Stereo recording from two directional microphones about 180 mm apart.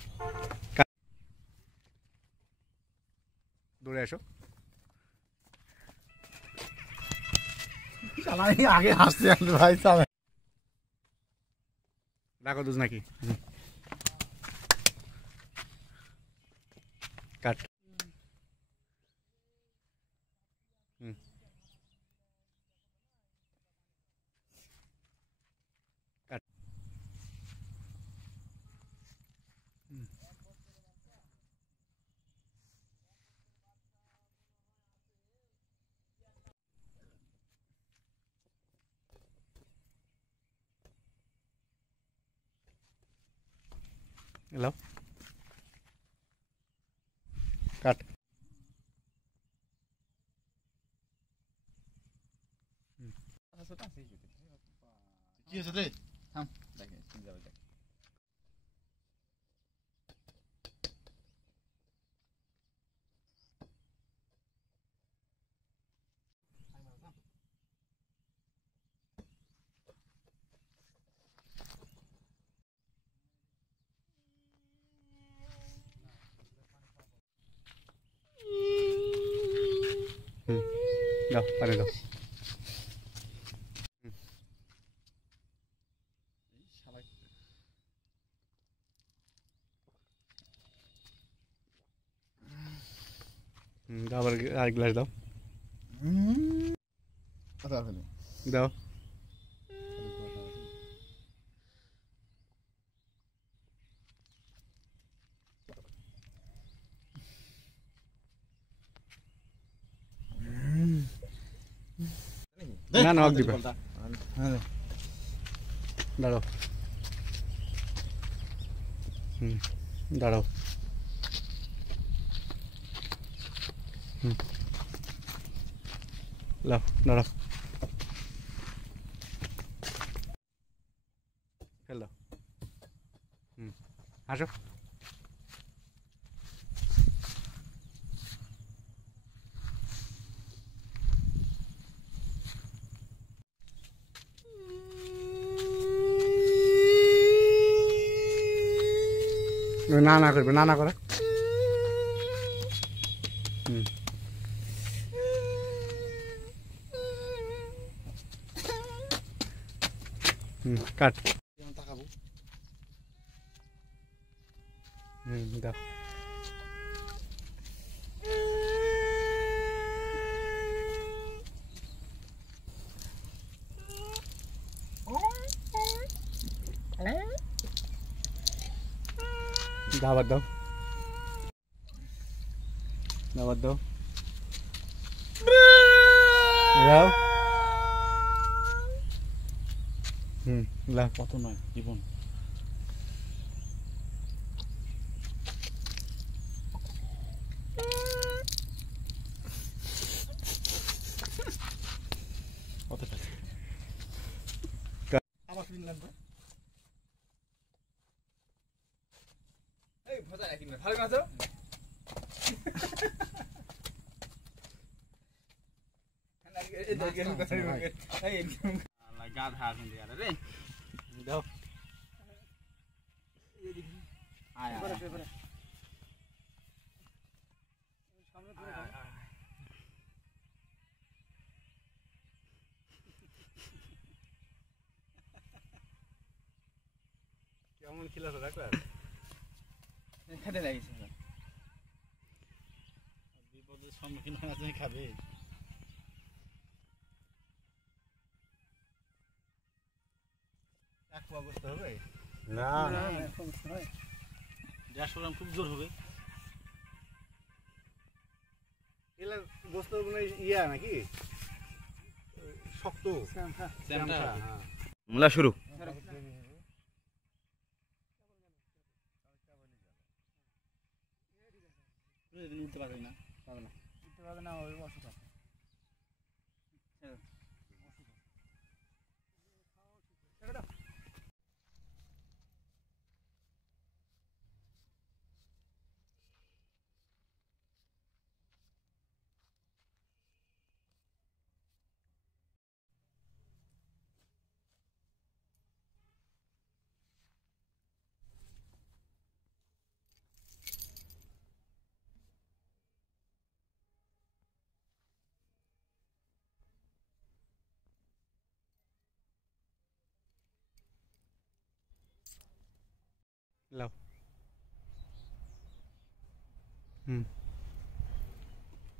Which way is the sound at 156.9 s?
5° right (ahead or behind).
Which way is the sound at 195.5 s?
Centre (ahead or behind).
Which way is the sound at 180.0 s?
10° right (ahead or behind).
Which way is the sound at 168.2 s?
30° right (ahead or behind).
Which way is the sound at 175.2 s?
10° right (ahead or behind).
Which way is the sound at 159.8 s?
5° right (ahead or behind).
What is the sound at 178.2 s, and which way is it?
Cat, centre (ahead or behind).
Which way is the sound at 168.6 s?
5° right (ahead or behind).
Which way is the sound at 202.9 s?
35° left (ahead or behind).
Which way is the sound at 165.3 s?
5° right (ahead or behind).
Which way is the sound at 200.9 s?
10° left (ahead or behind).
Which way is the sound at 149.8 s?
10° right (ahead or behind).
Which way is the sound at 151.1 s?
Centre (ahead or behind).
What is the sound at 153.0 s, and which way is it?
Music, 60° right (ahead or behind).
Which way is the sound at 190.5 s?
10° right (ahead or behind).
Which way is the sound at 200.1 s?
25° left (ahead or behind).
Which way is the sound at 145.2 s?
10° left (ahead or behind).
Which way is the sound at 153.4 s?
35° right (ahead or behind).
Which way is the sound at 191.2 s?
30° left (ahead or behind).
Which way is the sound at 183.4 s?
10° right (ahead or behind).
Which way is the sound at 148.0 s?
55° right (ahead or behind).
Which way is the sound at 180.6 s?
5° left (ahead or behind).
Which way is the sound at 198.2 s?
20° right (ahead or behind).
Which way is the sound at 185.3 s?
Centre (ahead or behind).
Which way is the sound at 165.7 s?
5° left (ahead or behind).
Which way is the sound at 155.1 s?
35° right (ahead or behind).